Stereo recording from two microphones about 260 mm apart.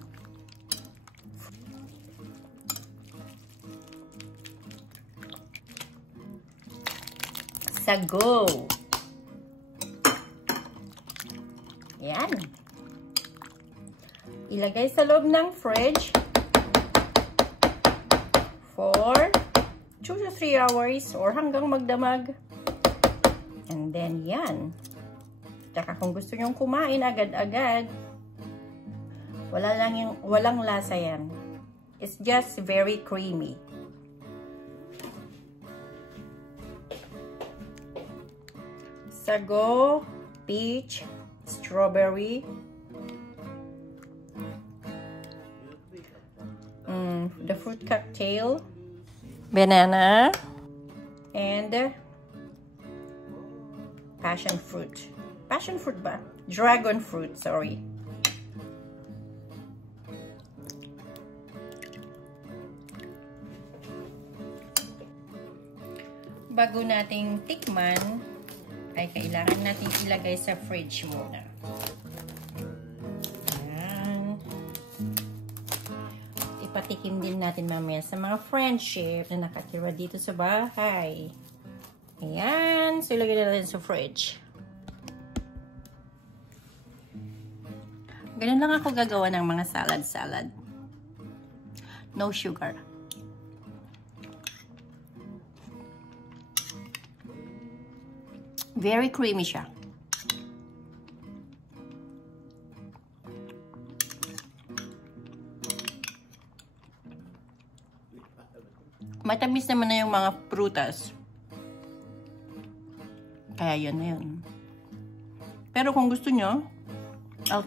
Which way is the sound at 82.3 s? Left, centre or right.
Centre.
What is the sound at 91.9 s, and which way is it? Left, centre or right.
Music, centre.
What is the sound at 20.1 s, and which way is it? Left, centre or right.
Speech, centre.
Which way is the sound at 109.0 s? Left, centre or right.
Centre.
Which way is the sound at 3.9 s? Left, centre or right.
Left.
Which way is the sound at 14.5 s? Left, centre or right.
Centre.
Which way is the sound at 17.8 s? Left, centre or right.
Centre.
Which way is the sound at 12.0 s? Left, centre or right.
Centre.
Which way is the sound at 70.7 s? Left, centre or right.
Right.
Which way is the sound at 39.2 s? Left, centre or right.
Centre.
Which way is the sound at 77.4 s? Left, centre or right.
Centre.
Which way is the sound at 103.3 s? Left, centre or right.
Centre.